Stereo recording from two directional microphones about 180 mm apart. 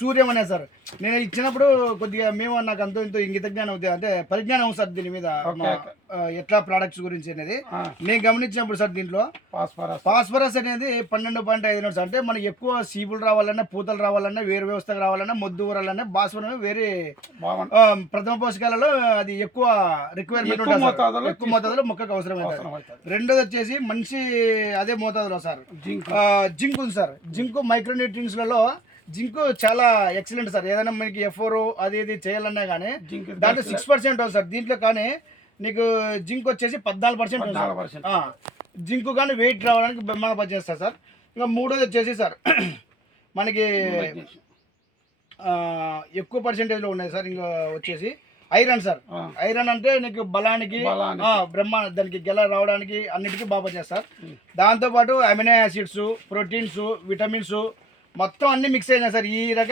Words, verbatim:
సూర్యం అనే సార్ నేను ఇచ్చినప్పుడు కొద్దిగా మేము నాకు అంతో ఇంతో ఇంగిత జ్ఞానం అంటే పరిజ్ఞానం ఉంది సార్ దీని మీద ఎట్లా ప్రోడక్ట్స్ గురించి అనేది నేను గమనించినప్పుడు సార్ దీంట్లో ఫాస్ఫరస్ ఫాస్ఫరస్ అనేది పన్నెండు పాయింట్ ఐదు నోట్స్ అంటే మనకి ఎక్కువ సీపులు రావాలన్నా పూతలు రావాలన్నా వేరు వ్యవస్థకు రావాలన్నా మొద్దు ఊరాలన్నా భాస్వరం వేరే ప్రథమ పోషకాలలో అది ఎక్కువ రిక్వైర్మెంట్ ఉంటుంది ఎక్కువ మోతాదులో మొక్కకు అవసరం అవుతుంది. రెండోది వచ్చేసి మంచి అదే మోతాదులో సార్ జింక్ ఉంది సార్. జింక్ మైక్రోన్యూట్రియన్స్ లలో జింక్ చాలా ఎక్సలెంట్ సార్. ఏదైనా మనకి ఎఫోర్ అది ఇది చేయాలన్నా కానీ దాంట్లో సిక్స్ పర్సెంట్ ఉంది సార్. దీంట్లో కానీ నీకు జింక్ వచ్చేసి పద్నాలుగు పర్సెంట్ ఉంది. జింక్ కానీ వెయిట్ రావడానికి బ్రహ్మాండ పనిచేస్తారు సార్. ఇంకా మూడోది వచ్చేసి సార్ మనకి ఎక్కువ పర్సెంటేజ్లో ఉన్నాయి సార్. ఇంకా వచ్చేసి ఐరన్ సార్. ఐరన్ అంటే నీకు బలానికి బ్రహ్మ దానికి గెల రావడానికి అన్నిటికీ బాగా పనిచేస్తారు. దాంతోపాటు అమినో యాసిడ్స్ ప్రోటీన్స్ విటమిన్స్ మొత్తం అన్ని మిక్స్ అయినాయి సార్. ఈ రకం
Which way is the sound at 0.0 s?
45° left (ahead or behind).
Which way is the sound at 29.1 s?
55° left (ahead or behind).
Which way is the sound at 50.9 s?
5° right (ahead or behind).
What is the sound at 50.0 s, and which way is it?
A man's voice, 25° left (ahead or behind).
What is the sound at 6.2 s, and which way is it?
A man's voice, 45° left (ahead or behind).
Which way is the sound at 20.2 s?
45° left (ahead or behind).